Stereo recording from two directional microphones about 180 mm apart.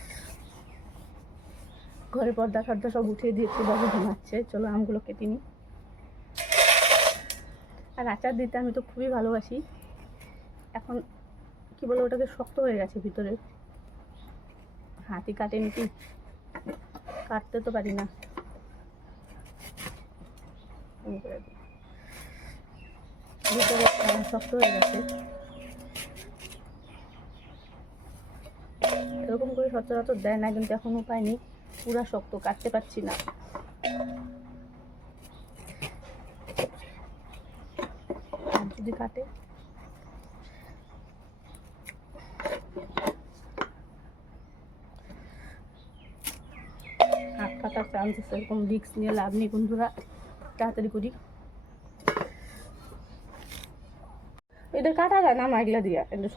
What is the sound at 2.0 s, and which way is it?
Speech, centre (ahead or behind).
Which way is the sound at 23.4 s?
30° right (ahead or behind).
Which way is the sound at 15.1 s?
5° right (ahead or behind).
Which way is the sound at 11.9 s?
15° right (ahead or behind).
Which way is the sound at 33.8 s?
30° right (ahead or behind).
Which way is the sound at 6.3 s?
40° right (ahead or behind).